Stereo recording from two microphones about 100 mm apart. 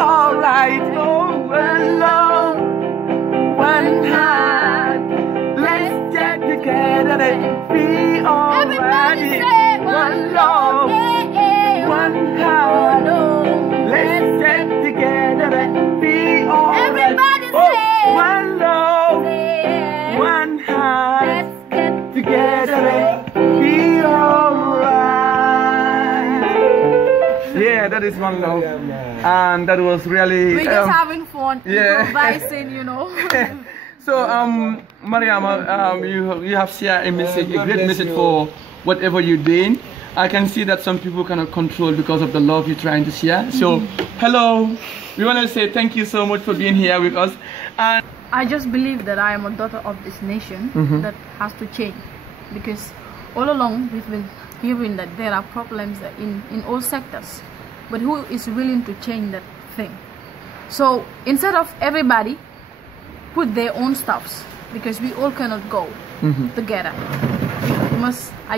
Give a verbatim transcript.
Alright, oh, when love, when hard, let's get together and be alright. One love, one heart, let's get together and be alright. Everybody say, one love, one heart, let's get together and be alright. Yeah, that is one love, and that was really. We're just um, having fun, yeah. Improvising, you know. So, um, Mariama, um, you you have shared a message, a great message for whatever you're doing. I can see that some people cannot control because of the love you're trying to share. So, mm-hmm. Hello, we want to say thank you so much for being here with us. And I just believe that I am a daughter of this nation, mm-hmm. that has to change, because all along we've been hearing that there are problems in in all sectors, but who is willing to change that thing? So instead of everybody put their own stuffs, because we all cannot go mm-hmm. together, we must. I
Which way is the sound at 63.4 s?
Centre (ahead or behind).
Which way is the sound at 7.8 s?
15° right (ahead or behind).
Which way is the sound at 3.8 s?
15° right (ahead or behind).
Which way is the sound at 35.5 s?
40° left (ahead or behind).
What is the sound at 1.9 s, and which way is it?
Music, centre (ahead or behind).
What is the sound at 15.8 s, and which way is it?
Music, 15° right (ahead or behind).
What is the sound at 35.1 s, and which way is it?
Speech, 25° left (ahead or behind).